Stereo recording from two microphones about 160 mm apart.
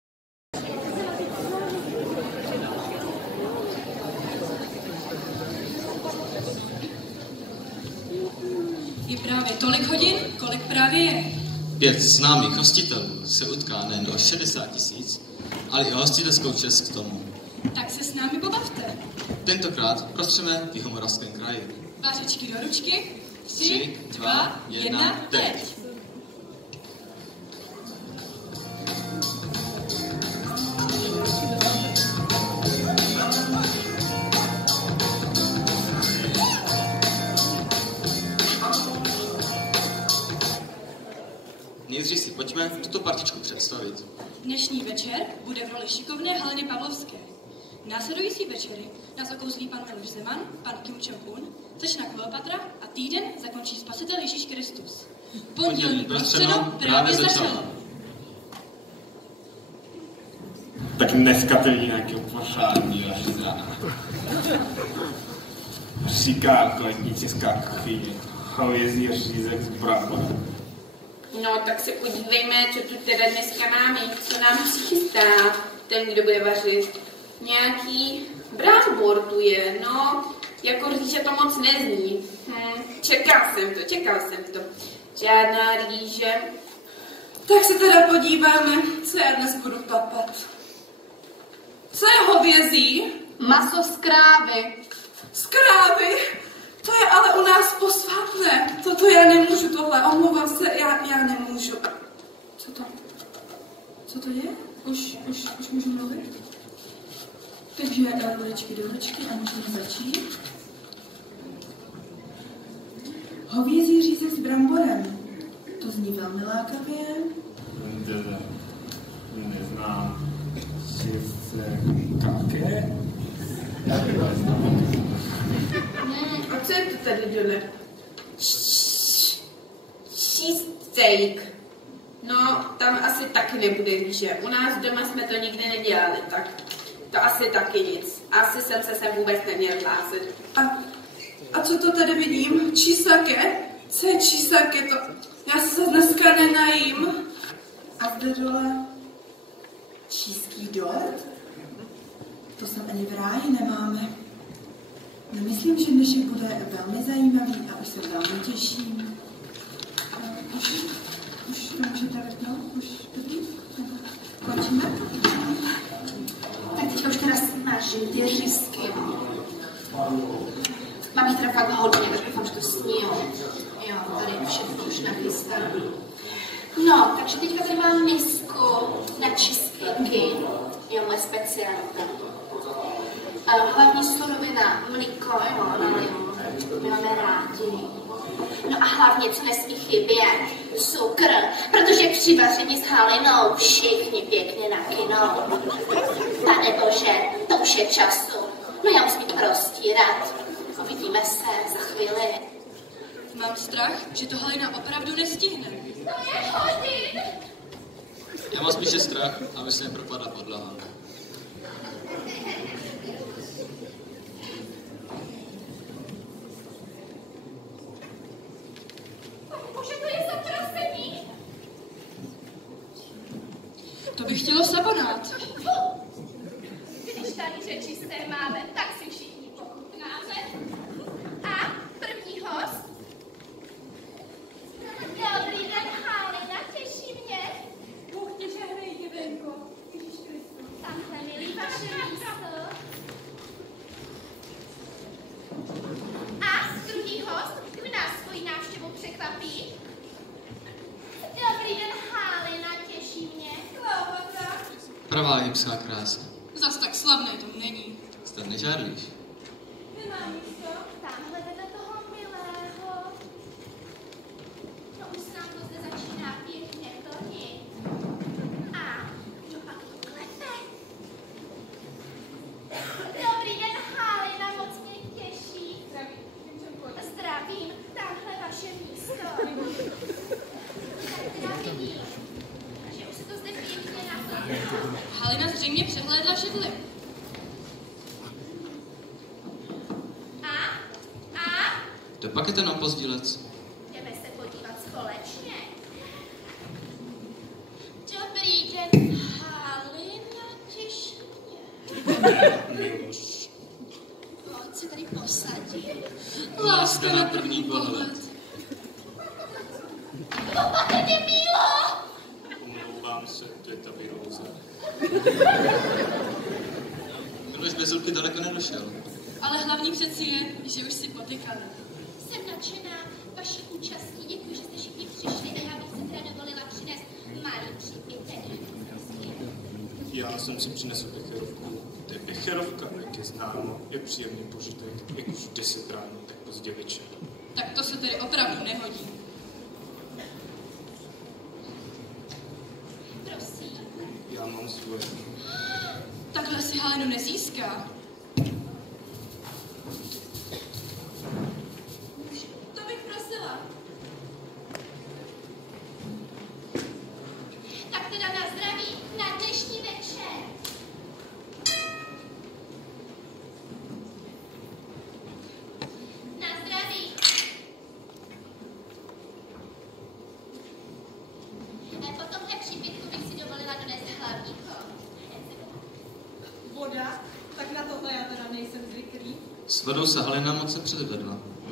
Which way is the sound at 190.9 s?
35° left (ahead or behind).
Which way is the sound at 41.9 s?
35° left (ahead or behind).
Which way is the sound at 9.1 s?
35° left (ahead or behind).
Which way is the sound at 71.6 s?
35° left (ahead or behind).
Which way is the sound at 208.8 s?
35° left (ahead or behind).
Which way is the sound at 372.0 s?
35° left (ahead or behind).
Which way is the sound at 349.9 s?
35° left (ahead or behind).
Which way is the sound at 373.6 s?
35° left (ahead or behind).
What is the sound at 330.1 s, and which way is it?
A woman's voice, 35° left (ahead or behind).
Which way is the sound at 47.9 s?
35° left (ahead or behind).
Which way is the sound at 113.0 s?
35° left (ahead or behind).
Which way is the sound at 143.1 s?
35° left (ahead or behind).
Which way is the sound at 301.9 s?
40° left (ahead or behind).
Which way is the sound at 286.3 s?
35° left (ahead or behind).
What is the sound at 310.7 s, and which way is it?
Hands, 35° left (ahead or behind).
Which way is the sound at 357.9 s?
35° left (ahead or behind).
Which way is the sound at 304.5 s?
35° left (ahead or behind).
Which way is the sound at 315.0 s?
90° right.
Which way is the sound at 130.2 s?
35° left (ahead or behind).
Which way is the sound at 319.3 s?
35° left (ahead or behind).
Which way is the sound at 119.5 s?
35° left (ahead or behind).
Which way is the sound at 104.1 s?
35° left (ahead or behind).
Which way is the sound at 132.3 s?
35° left (ahead or behind).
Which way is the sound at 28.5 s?
35° left (ahead or behind).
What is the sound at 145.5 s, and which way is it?
A woman's voice, 35° left (ahead or behind).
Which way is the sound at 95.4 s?
35° left (ahead or behind).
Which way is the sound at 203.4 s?
35° left (ahead or behind).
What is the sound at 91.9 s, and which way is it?
A woman's voice, 35° left (ahead or behind).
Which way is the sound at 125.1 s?
35° left (ahead or behind).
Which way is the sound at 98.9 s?
35° left (ahead or behind).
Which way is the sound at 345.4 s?
35° left (ahead or behind).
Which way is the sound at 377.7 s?
35° left (ahead or behind).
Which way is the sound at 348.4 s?
35° left (ahead or behind).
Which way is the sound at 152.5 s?
35° left (ahead or behind).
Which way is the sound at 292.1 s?
35° left (ahead or behind).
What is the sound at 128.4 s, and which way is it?
Insect, 35° left (ahead or behind).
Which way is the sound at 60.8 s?
35° left (ahead or behind).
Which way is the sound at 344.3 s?
35° left (ahead or behind).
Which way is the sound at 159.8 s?
35° left (ahead or behind).